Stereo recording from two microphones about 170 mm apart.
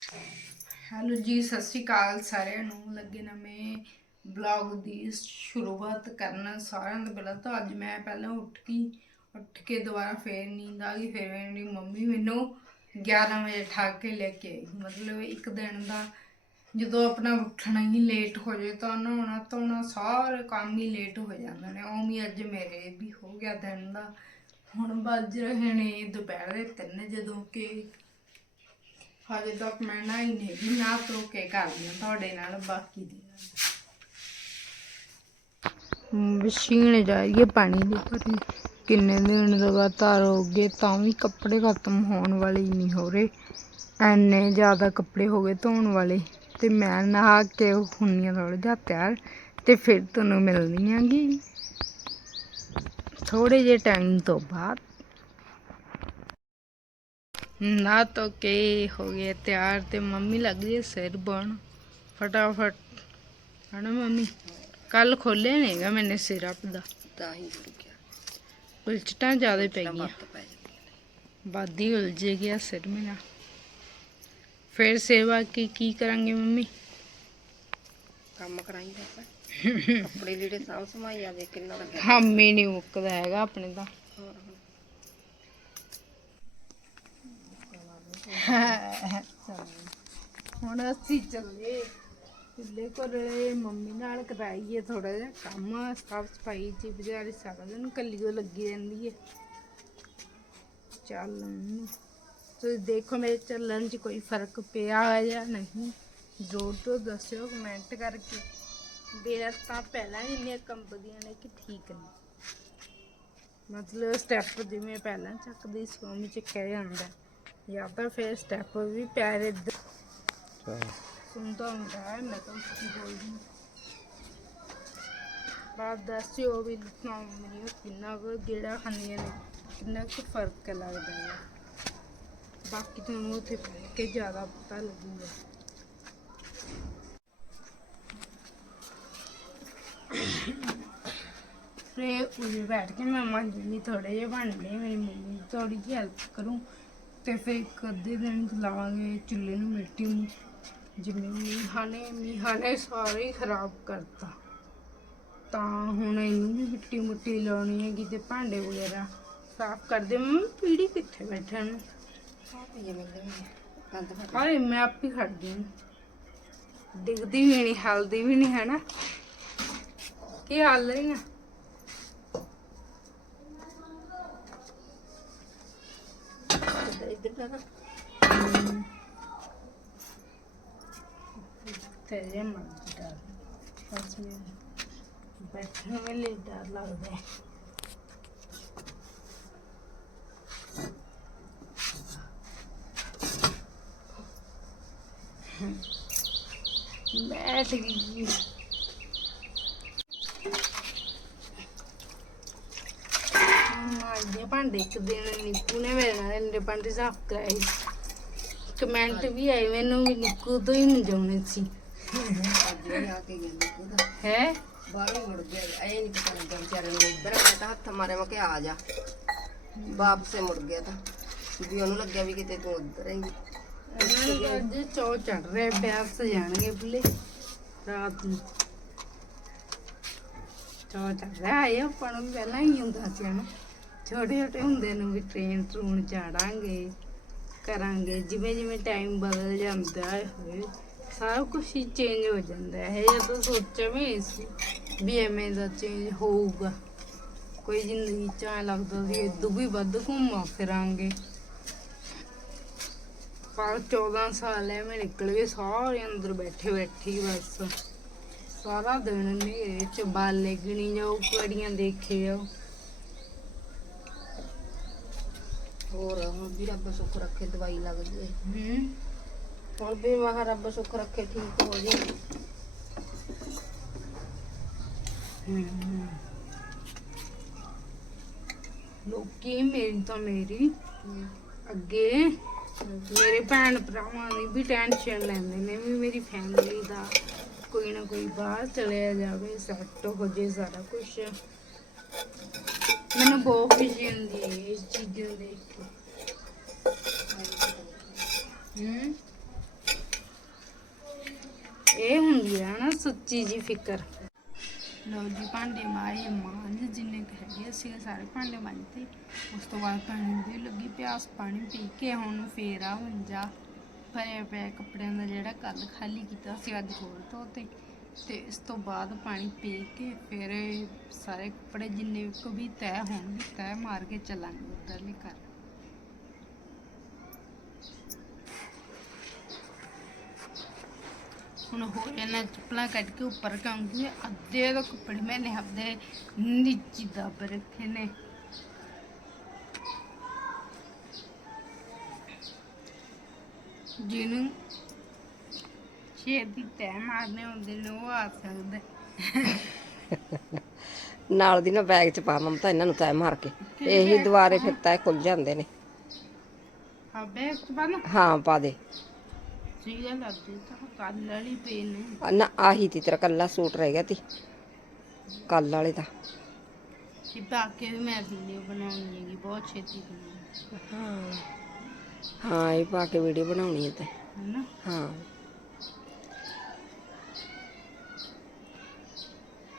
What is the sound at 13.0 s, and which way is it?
Speech, centre (ahead or behind).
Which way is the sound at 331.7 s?
Centre (ahead or behind).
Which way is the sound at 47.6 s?
15° left (ahead or behind).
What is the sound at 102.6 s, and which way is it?
Speech, 5° left (ahead or behind).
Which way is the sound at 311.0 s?
10° right (ahead or behind).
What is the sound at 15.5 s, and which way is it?
Speech, centre (ahead or behind).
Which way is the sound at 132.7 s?
5° left (ahead or behind).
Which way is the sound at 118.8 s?
10° left (ahead or behind).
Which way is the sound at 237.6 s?
Centre (ahead or behind).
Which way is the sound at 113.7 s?
5° left (ahead or behind).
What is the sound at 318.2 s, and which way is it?
Speech, centre (ahead or behind).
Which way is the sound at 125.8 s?
10° left (ahead or behind).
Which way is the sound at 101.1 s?
5° left (ahead or behind).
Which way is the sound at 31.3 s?
Centre (ahead or behind).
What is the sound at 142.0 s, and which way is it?
Speech, centre (ahead or behind).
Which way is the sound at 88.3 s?
35° right (ahead or behind).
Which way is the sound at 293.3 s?
20° right (ahead or behind).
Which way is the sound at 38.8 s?
20° left (ahead or behind).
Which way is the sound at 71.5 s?
Centre (ahead or behind).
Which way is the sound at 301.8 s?
5° right (ahead or behind).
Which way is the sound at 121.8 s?
5° left (ahead or behind).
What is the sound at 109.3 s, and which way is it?
Speech, centre (ahead or behind).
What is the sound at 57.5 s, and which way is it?
Speech, centre (ahead or behind).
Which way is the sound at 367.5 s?
5° right (ahead or behind).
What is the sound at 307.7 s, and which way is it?
Speech, centre (ahead or behind).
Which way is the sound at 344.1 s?
5° right (ahead or behind).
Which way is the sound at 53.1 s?
Centre (ahead or behind).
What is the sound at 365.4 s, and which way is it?
A woman's voice, 10° right (ahead or behind).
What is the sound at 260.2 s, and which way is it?
Speech, 5° right (ahead or behind).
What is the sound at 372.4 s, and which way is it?
A woman's voice, 10° right (ahead or behind).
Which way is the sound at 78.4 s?
15° left (ahead or behind).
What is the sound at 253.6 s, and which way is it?
Speech, 5° right (ahead or behind).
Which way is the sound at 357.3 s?
Centre (ahead or behind).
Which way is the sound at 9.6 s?
Centre (ahead or behind).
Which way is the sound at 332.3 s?
Centre (ahead or behind).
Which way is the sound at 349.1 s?
Centre (ahead or behind).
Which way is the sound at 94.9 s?
10° right (ahead or behind).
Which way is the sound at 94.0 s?
Centre (ahead or behind).